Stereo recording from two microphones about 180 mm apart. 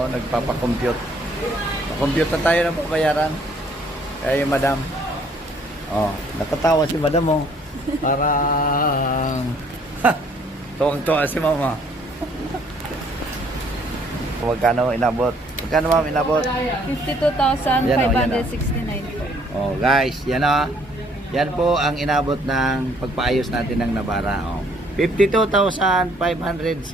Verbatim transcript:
Nagpapakompute. Pakompute na tayo ng pabayaran. Kaya yung madam. Oh, natatawa si madam mo. Oh. Parang tuwang-tuwa si mama. Magkano inabot? Magkano ma'am inabot? fifty-two thousand five hundred sixty-nine po. Oh, guys, yan o. Yan po ang inabot ng pagpaayos natin ng Navara. Oh. fifty-two thousand five hundred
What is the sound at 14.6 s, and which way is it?
Speech, centre (ahead or behind).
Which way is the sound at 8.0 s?
50° left (ahead or behind).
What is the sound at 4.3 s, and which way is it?
Speech, 10° left (ahead or behind).